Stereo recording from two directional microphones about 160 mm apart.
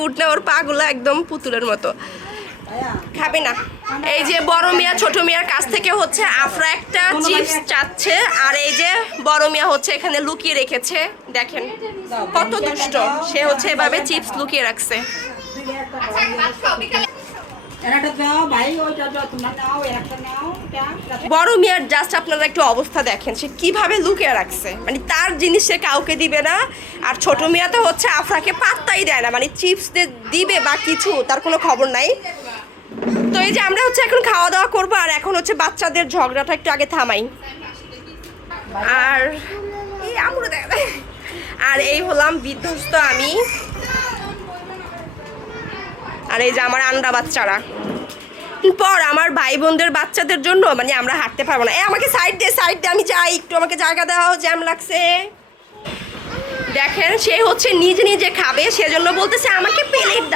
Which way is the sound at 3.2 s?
Centre (ahead or behind).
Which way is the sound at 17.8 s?
60° left (ahead or behind).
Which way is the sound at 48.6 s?
Centre (ahead or behind).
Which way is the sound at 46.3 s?
10° right (ahead or behind).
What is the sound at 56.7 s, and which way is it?
A woman's voice, 5° right (ahead or behind).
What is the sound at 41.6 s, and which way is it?
A woman's voice, 10° right (ahead or behind).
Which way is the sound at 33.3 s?
5° right (ahead or behind).